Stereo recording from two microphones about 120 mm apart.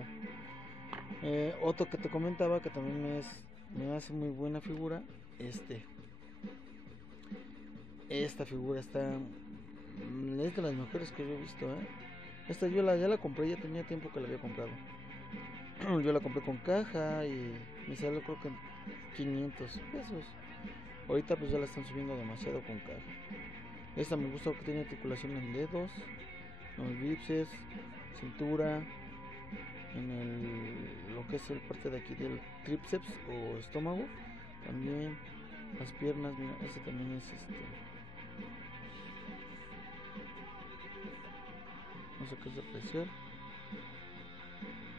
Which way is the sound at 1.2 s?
5° left (ahead or behind).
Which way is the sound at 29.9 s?
15° left (ahead or behind).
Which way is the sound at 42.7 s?
15° left (ahead or behind).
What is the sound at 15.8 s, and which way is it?
Speech, 10° left (ahead or behind).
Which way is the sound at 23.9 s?
10° left (ahead or behind).